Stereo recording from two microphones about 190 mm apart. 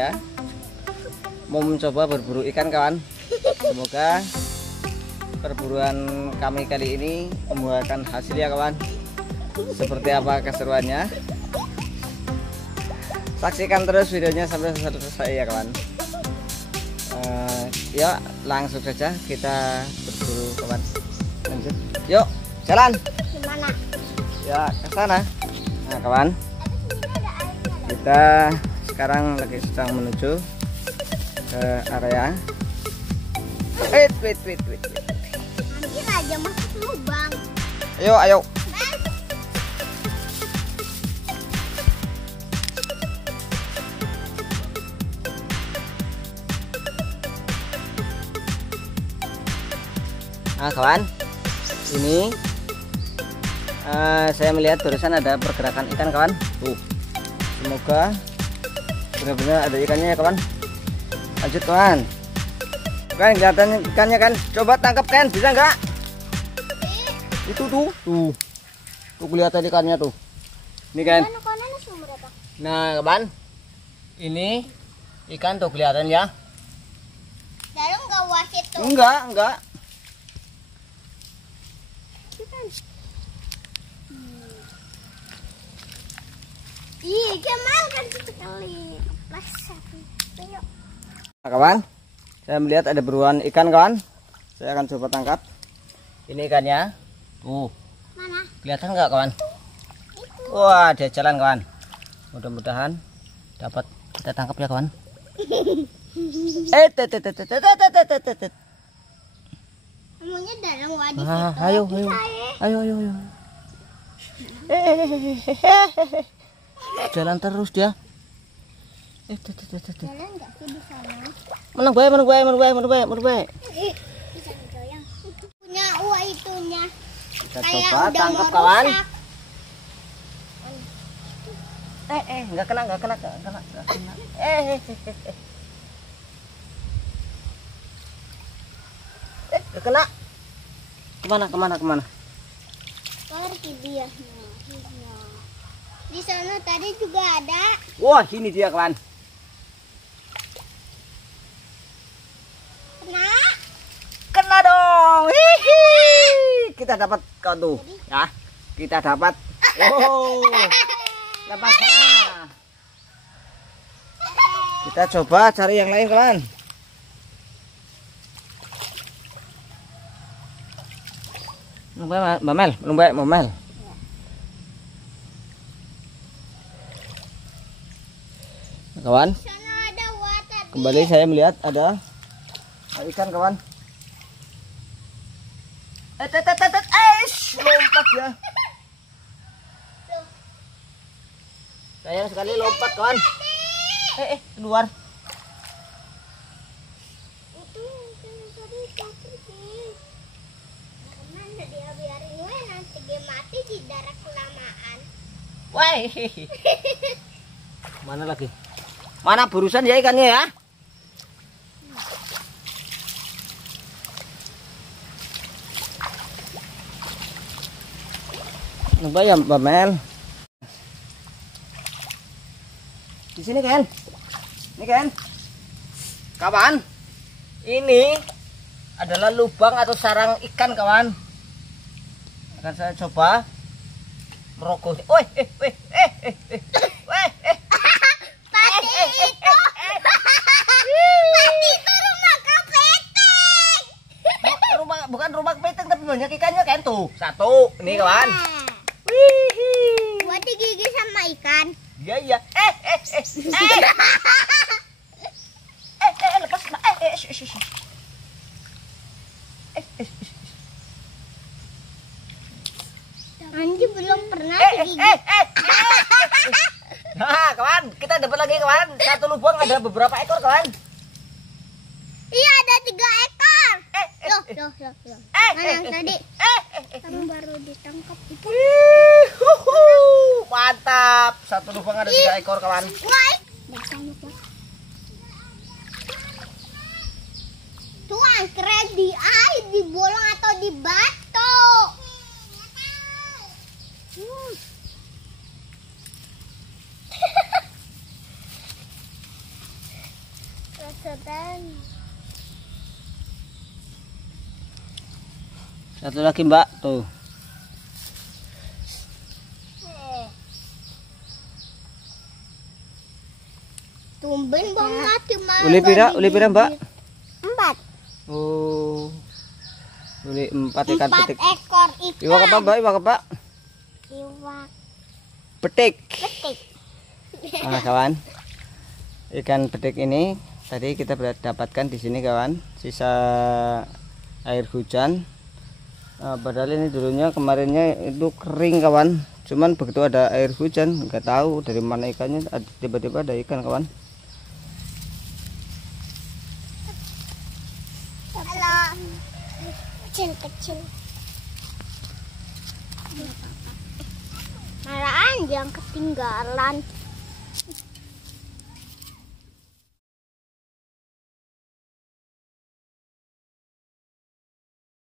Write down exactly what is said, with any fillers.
Ya, mau mencoba berburu ikan kawan. Semoga perburuan kami kali ini membuahkan hasil ya kawan. Seperti apa keseruannya, saksikan terus videonya sampai selesai ya kawan. uh, Ya langsung saja kita berburu kawan. Lanjut, yuk jalan. Gimana? Ya ke sana. Nah kawan, kita sekarang lagi sedang menuju ke area. Wait, wait, wait, wait. Hampir aja masuk lubang. Ayo, ayo. Nah kawan, ini uh, saya melihat barusan ada pergerakan ikan kawan. Tuh, semoga benar-benar ada ikannya ya kawan. Lanjut kawan. Kan kelihatan ikannya kan. Coba tangkap kan, bisa nggak? Itu tuh, tuh, tuh kelihatan ikannya tuh. Ini kan. Nah kawan, ini ikan tuh kelihatan ya. Dalam nggak wasit tuh? Enggak, enggak. Ih, Kemal kan sekali. Nah, kawan, saya melihat ada beruan ikan kawan. Saya akan coba tangkap. Ini ikannya. Tuh. Mana? Kelihatan nggak kawan? Itu. Wah, dia jalan kawan. Mudah-mudahan dapat kita tangkap ya kawan. Eh, tet tet tet tet tet tet tet. Namanya dalam wadih ah, itu. Ayo, ayo. Ayo, ayo, ayo. Eh. Jalan terus dia. Eh, tuh, tuh, tuh, tuh. Jalan enggak sih di sana? Menang bae, menang bae, menang bae, menang bae, menang bae. Bisa digoyang. Punya uang itunya. Kita coba tangkap kawan. Eh, eh, enggak kena, enggak kena, enggak kena, enggak kena. Eh, eh, eh, eh. Eh, enggak kena. Kemana, kemana, kemana? Pergi dia. Di sana tadi juga ada. Wah, ini dia kawan. Kena. Kena dong. Hihi. Kita dapat kau tuh. Ya, kita dapat. Oh. Dapat. Kita coba cari yang lain kawan. Mbak Mel, Mbak Mel. Kawan, kembali saya melihat ada ikan kawan. Eh, tet, tet, tet, eh, lompat ya. Sayang sekali lompat kawan. Eh, eh keluar. Mati di darah kelamaan. Wah. Mana lagi? Mana burusan ya ikannya ya? Apa ya Mbak Mel? Di sini kan? Ini kan? Kawan, ini adalah lubang atau sarang ikan kawan. Akan saya coba merogoh. Woi, eh, eh, eh, eh, eh, eh, eh. Tadi itu, tadi itu rumah kepiting. Rumah, bukan rumah kepiting tapi banyak ikannya kan tuh. Satu, ini kawan. Wih. Buat digigit sama ikan. Iya iya. Eh, eh, eh, eh. Eh, eh, lepas. Eh, eh, eh, eh. Eh, eh. Anji belum pernah eh, digigit. Eh, eh, eh. Nah, kawan, kita dapat lagi kawan. Satu lubang ada beberapa ekor kawan. Iya, ada tiga ekor. Eh, eh, loh, loh, loh, loh. Eh, mana yang eh, tadi? Eh, eh, eh. Kamu baru ditangkap itu. Mantap. Satu lubang ada tiga ekor kawan. Wah. Tuan, keren di air, di bolong atau di batu. Hmm. Satu lagi Mbak tuh. Tumben banget cuma. Uli pira, uli pira Mbak? Empat. Oh. Uli empat ikan empat petik. Empat ekor ikan. Iwak apa Mbak? Iwak apa? Iwak petik. Petik. Nah, kawan, ikan petik ini tadi kita dapatkan di sini kawan, sisa air hujan. Nah, padahal ini dulunya kemarinnya itu kering kawan, cuman begitu ada air hujan nggak tahu dari mana ikannya, tiba-tiba ada ikan kawan. Halo, kecil-kecil. Malah yang ketinggalan.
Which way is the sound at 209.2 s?
Centre (ahead or behind).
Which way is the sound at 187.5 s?
40° right (ahead or behind).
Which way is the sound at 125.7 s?
35° right (ahead or behind).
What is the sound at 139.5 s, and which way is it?
Goat, 15° right (ahead or behind).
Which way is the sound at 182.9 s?
30° right (ahead or behind).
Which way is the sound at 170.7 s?
40° right (ahead or behind).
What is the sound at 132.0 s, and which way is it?
Speech, 5° right (ahead or behind).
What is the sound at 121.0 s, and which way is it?
Speech, 50° right (ahead or behind).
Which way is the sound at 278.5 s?
5° right (ahead or behind).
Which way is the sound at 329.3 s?
Centre (ahead or behind).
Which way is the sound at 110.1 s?
40° right (ahead or behind).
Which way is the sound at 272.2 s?
50° left (ahead or behind).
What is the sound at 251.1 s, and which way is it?
A child's voice, 55° left (ahead or behind).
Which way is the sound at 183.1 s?
20° right (ahead or behind).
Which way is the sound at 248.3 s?
55° left (ahead or behind).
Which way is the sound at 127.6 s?
35° right (ahead or behind).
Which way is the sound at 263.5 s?
55° left (ahead or behind).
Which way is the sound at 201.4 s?
40° right (ahead or behind).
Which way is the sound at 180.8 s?
40° right (ahead or behind).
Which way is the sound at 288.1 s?
55° right (ahead or behind).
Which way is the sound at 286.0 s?
Centre (ahead or behind).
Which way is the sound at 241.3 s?
55° left (ahead or behind).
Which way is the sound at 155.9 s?
30° right (ahead or behind).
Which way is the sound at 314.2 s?
45° right (ahead or behind).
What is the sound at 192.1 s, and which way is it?
Speech, 5° right (ahead or behind).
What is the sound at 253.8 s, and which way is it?
Speech, 55° left (ahead or behind).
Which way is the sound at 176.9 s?
35° right (ahead or behind).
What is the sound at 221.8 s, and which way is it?
Trickle, 35° left (ahead or behind).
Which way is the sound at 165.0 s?
10° left (ahead or behind).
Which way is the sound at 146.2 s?
35° right (ahead or behind).